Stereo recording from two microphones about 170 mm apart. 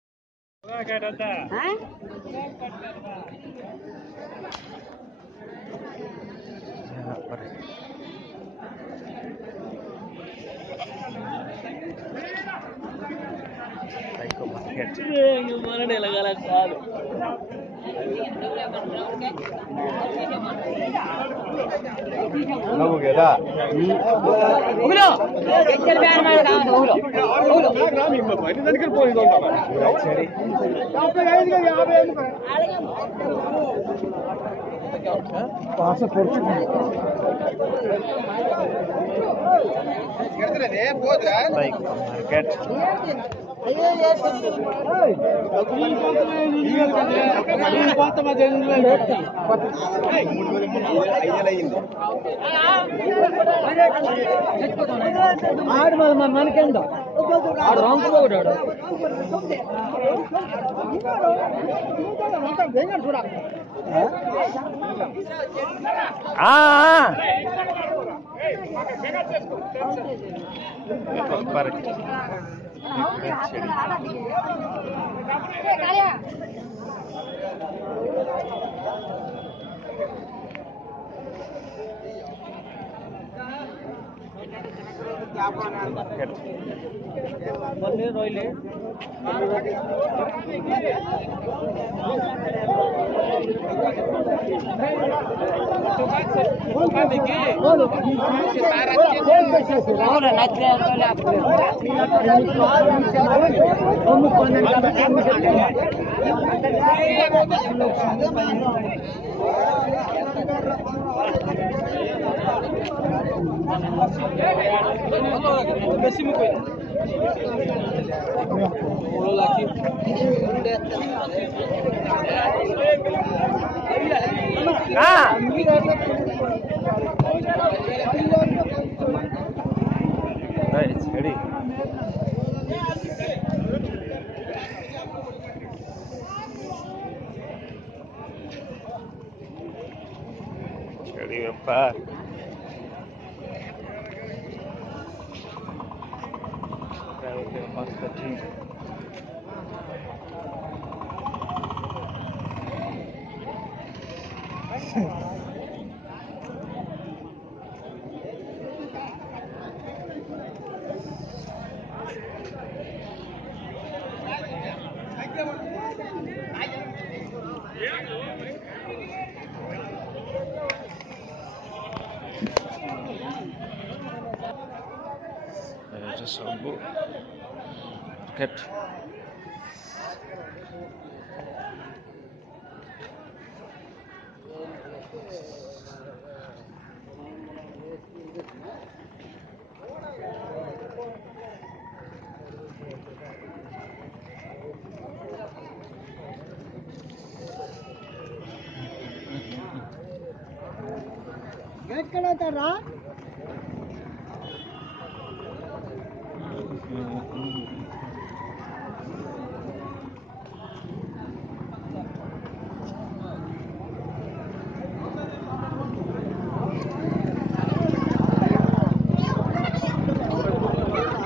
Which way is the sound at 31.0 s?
80° left.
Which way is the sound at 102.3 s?
30° right (ahead or behind).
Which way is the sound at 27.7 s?
45° left (ahead or behind).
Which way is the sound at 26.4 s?
80° left.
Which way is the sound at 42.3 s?
5° left (ahead or behind).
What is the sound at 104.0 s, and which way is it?
Speech, 35° right (ahead or behind).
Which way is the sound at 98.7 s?
65° left (ahead or behind).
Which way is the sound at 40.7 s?
90° left.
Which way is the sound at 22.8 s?
10° right (ahead or behind).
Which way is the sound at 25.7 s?
90° left.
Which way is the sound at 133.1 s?
75° left (ahead or behind).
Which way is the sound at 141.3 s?
10° left (ahead or behind).